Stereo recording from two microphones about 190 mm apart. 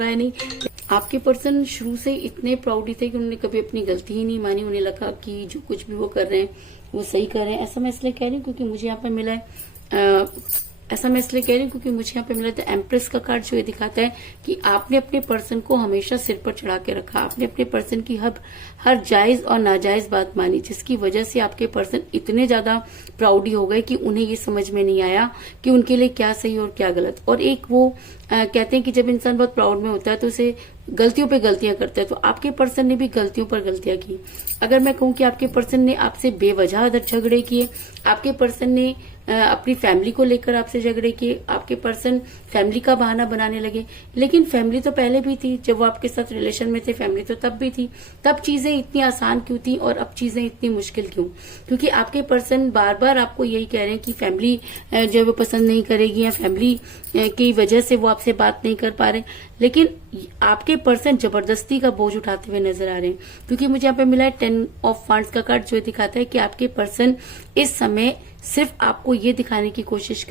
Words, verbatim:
है नहीं। आपके पर्सन शुरू से इतने प्राउडी थे कि उन्होंने कभी अपनी गलती ही नहीं मानी। उन्हें लगा कि जो कुछ भी वो कर रहे हैं वो सही कर रहे हैं। ऐसा मैं इसलिए कह रही हूँ क्योंकि मुझे यहाँ पे मिला है ऐसा मैं इसलिए कह रही हूँ क्योंकि मुझे यहाँ पे मिला था एम्प्रेस का कार्ड, जो ये दिखाता है कि आपने अपने पर्सन को हमेशा सिर पर चढ़ा के रखा। आपने अपने पर्सन की हर हर जायज और नाजायज बात मानी, जिसकी वजह से आपके पर्सन इतने ज्यादा प्राउडी हो गए कि उन्हें ये समझ में नहीं आया कि उनके लिए क्या सही और क्या गलत। और एक वो आ, कहते हैं कि जब इंसान बहुत प्राउड में होता है तो उसे गलतियों पे गलतियां करता है। तो आपके पर्सन ने भी गलतियों पर गलतियां की। अगर मैं कहूं कि आपके पर्सन ने आपसे बेवजह झगड़े किए, आपके पर्सन ने अपनी फैमिली को लेकर आपसे झगड़े किए, आपके पर्सन फैमिली का बहाना बनाने लगे। लेकिन फैमिली तो पहले भी थी, जब वो आपके साथ रिलेशन में थे फैमिली तो तब भी थी। तब चीजें इतनी आसान क्यों थी और अब चीजें इतनी मुश्किल क्यों? क्योंकि आपके पर्सन बार बार आपको यही कह रहे हैं कि फैमिली जो वो पसंद नहीं करेगी या फैमिली की वजह से वो आपसे बात नहीं कर पा रहे। लेकिन आपके पर्सन जबरदस्ती का बोझ उठाते हुए नजर आ रहे हैं, क्योंकि मुझे यहाँ पे मिला है टेन ऑफ वांड्स का कार्ड, जो दिखाता है कि आपके पर्सन इस समय सिर्फ आपको ये दिखाने की कोशिश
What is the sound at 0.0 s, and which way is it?
A woman's voice, 50° right (ahead or behind).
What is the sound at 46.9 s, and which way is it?
A woman's voice, 50° right (ahead or behind).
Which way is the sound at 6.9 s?
35° right (ahead or behind).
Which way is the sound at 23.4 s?
50° right (ahead or behind).